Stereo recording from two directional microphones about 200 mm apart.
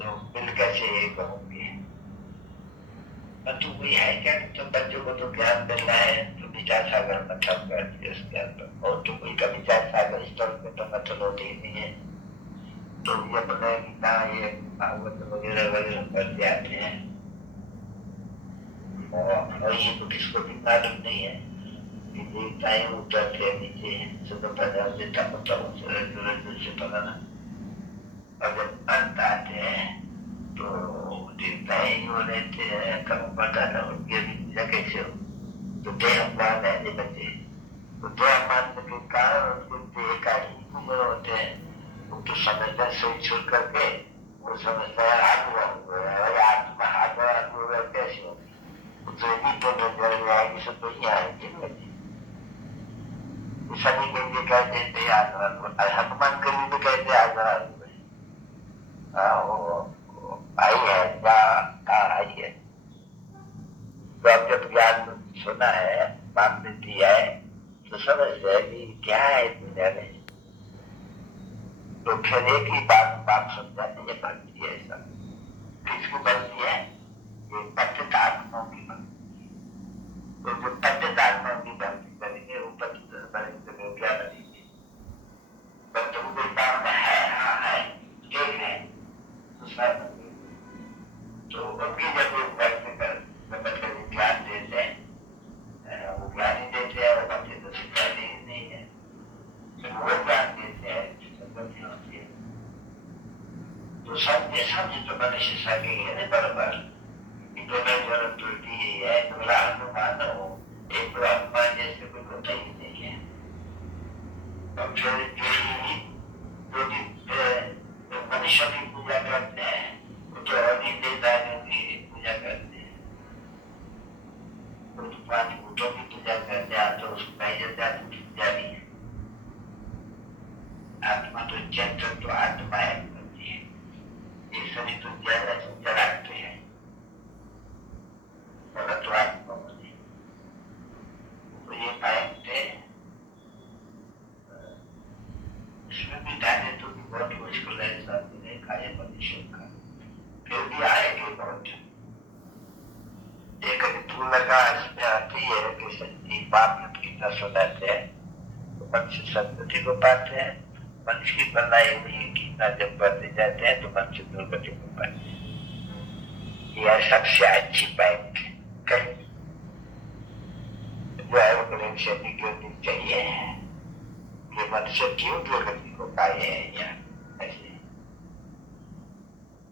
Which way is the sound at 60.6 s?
5° left (ahead or behind).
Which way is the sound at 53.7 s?
10° left (ahead or behind).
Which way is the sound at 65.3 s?
5° right (ahead or behind).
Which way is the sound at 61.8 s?
5° right (ahead or behind).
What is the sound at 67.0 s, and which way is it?
Hiccup, 5° right (ahead or behind).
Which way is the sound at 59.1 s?
5° left (ahead or behind).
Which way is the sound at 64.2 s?
10° right (ahead or behind).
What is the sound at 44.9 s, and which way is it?
Dog, 45° left (ahead or behind).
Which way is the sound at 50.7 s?
25° left (ahead or behind).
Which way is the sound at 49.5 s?
40° left (ahead or behind).